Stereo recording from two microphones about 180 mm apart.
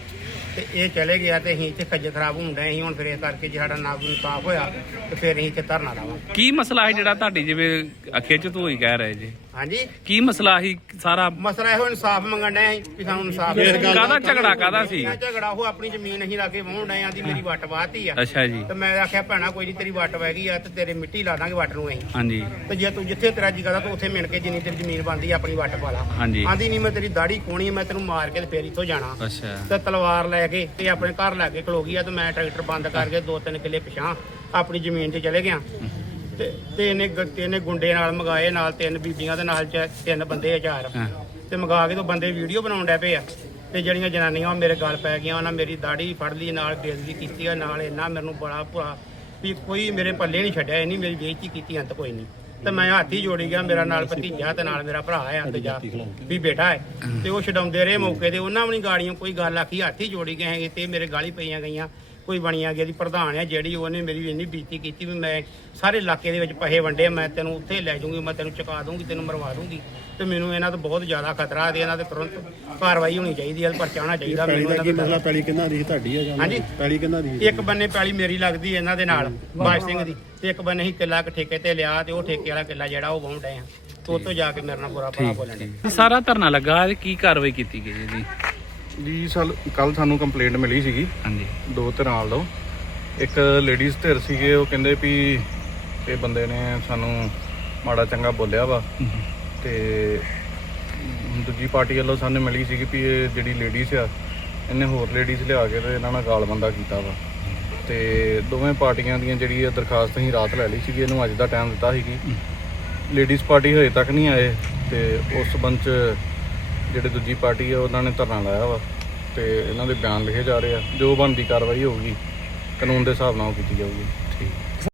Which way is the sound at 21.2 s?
15° right (ahead or behind).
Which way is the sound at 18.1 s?
5° right (ahead or behind).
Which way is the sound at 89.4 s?
20° right (ahead or behind).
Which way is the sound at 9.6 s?
20° right (ahead or behind).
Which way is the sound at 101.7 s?
15° right (ahead or behind).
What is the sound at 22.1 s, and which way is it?
Speech, 5° right (ahead or behind).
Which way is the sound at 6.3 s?
5° right (ahead or behind).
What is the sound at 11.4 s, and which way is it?
A man's voice, 25° right (ahead or behind).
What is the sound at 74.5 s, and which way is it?
A man's voice, 50° right (ahead or behind).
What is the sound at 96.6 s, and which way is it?
Speech, 20° right (ahead or behind).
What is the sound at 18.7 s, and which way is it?
A man's voice, 20° right (ahead or behind).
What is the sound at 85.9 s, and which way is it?
Speech, 5° left (ahead or behind).